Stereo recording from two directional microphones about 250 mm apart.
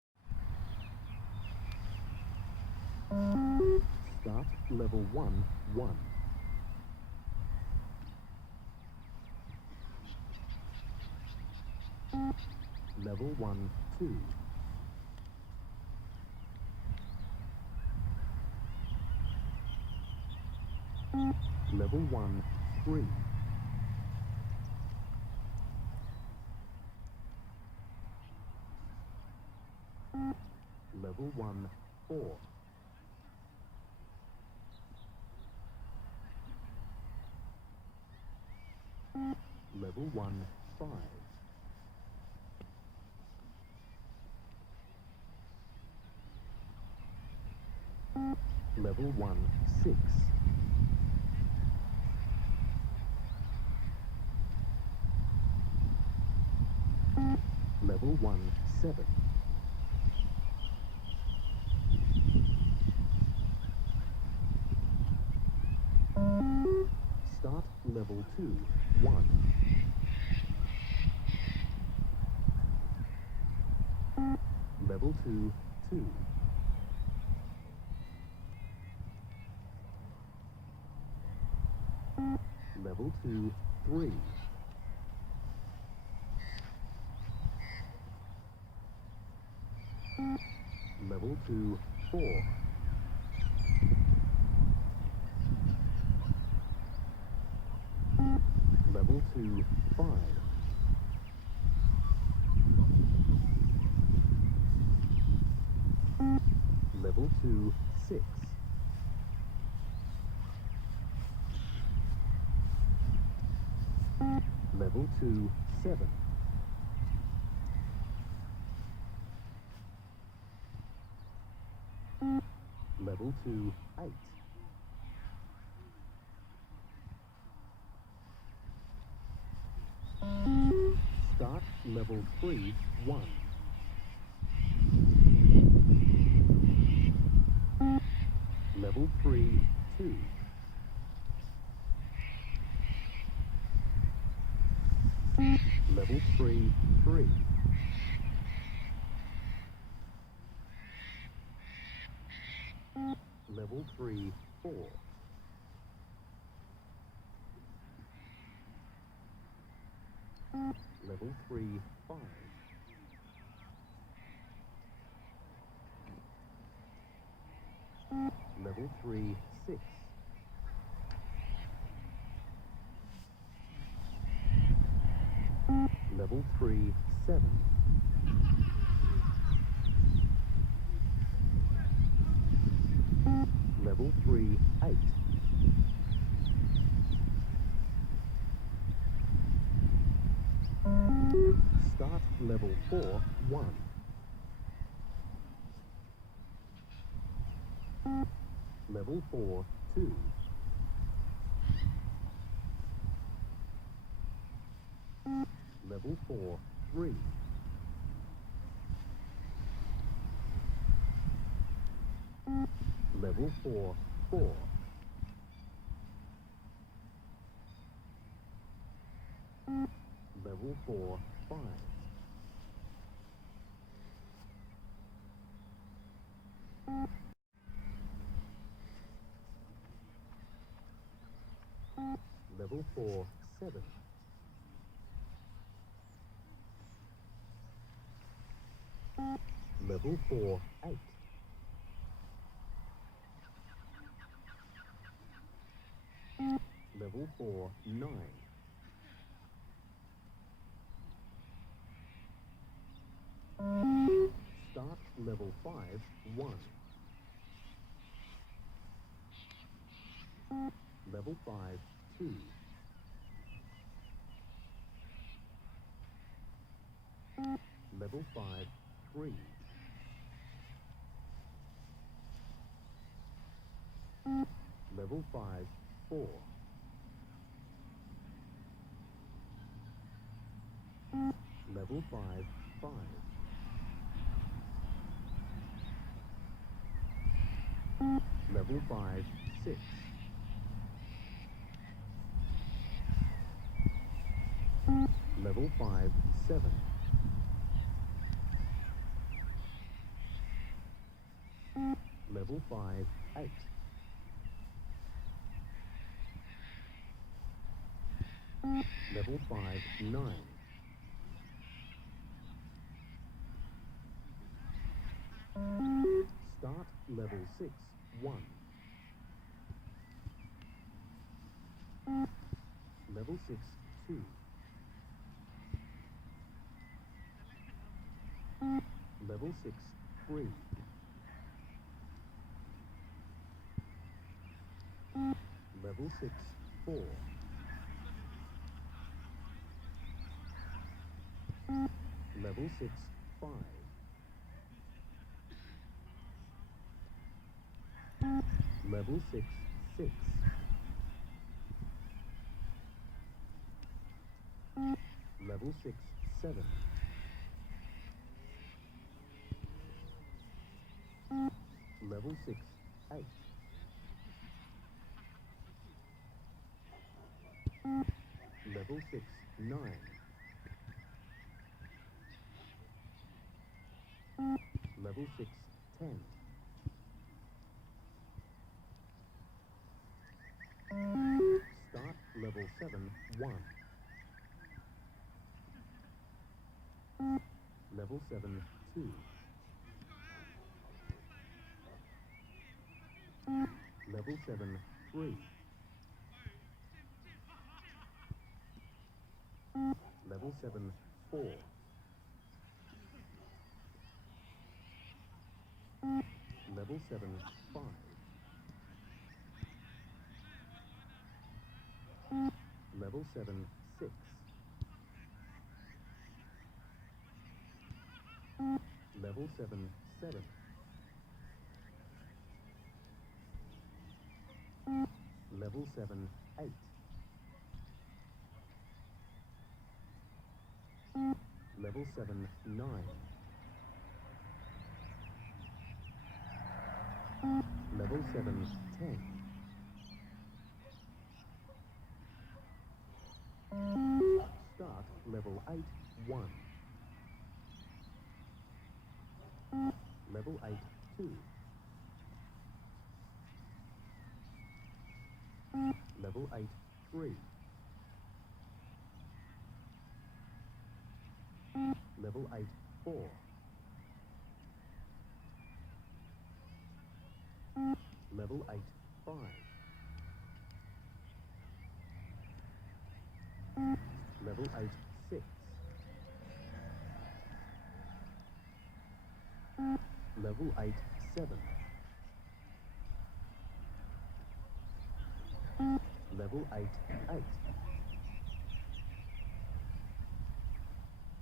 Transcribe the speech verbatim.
Start level one, one. Level one, two. Level one, three. Level one, four. Level one, five. Level one, six. Level one, seven. Start level two, one. Level two, two. Level two, three. Level two, four. Level two, five. Level two, six. Level two, seven. Level two, eight. Start level three, one. Level three, two. Level three, three. Level three, four. Level three, five. Level three, six. Level three, seven. Level three, eight. Start level four, one. Level four, two. Level four, three. Level four, four. Level four, five. Level four, seven. Level four, eight. Level four, nine. Start level five, one. Level five, two. Level five, three. Level five, four. Level five, five. Level five, six. Level five, seven. Level five, eight. Level five, nine. Start level six, one. Level six, two. Level six, three. Level six, four. Level six, five. Level six, six. Level six, seven. Level six, eight. Level six, nine. Level six, ten. Start level seven, one. Level seven, two. Level seven, three. Level seven, four. Level seven, five. Level seven, six. Level seven, seven. Level seven, eight. Level seven, nine. Level seven, ten. Start level eight, one. Level eight, two. Level eight, three. Level eight, four. Level eight, five. Level eight, six. Level eight, seven. Level eight, eight.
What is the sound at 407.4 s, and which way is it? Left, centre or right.
Speech, right.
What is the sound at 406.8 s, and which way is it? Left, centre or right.
Speech, centre.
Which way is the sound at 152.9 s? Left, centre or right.
Centre.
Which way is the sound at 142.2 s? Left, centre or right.
Right.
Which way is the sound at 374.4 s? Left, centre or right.
Centre.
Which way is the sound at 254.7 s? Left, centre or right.
Centre.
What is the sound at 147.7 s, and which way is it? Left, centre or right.
Crow, right.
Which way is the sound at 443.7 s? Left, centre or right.
Centre.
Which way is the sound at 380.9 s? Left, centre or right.
Centre.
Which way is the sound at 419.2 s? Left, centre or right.
Centre.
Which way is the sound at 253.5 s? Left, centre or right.
Centre.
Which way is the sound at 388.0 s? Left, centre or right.
Centre.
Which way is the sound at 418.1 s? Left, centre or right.
Centre.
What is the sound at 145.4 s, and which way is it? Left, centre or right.
Speech, right.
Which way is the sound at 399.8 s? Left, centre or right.
Centre.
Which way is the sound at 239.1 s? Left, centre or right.
Centre.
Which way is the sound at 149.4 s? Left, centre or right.
Right.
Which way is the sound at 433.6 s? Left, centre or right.
Left.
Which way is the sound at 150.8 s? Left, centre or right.
Right.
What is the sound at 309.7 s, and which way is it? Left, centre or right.
Speech, left.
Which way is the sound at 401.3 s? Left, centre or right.
Centre.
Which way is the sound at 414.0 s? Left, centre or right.
Centre.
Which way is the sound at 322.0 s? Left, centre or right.
Centre.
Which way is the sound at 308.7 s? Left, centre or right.
Left.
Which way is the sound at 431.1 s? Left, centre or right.
Centre.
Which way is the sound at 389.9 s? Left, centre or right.
Centre.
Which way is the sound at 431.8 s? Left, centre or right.
Centre.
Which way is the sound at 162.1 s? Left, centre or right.
Centre.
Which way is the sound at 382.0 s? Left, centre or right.
Centre.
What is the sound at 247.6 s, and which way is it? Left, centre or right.
Speech, centre.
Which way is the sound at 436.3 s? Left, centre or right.
Left.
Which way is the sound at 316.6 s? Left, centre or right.
Centre.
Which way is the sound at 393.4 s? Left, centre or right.
Centre.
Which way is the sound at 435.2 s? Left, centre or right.
Right.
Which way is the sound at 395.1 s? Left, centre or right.
Centre.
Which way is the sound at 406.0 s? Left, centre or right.
Centre.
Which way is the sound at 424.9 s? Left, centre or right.
Centre.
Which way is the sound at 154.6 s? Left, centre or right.
Centre.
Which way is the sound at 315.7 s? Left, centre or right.
Centre.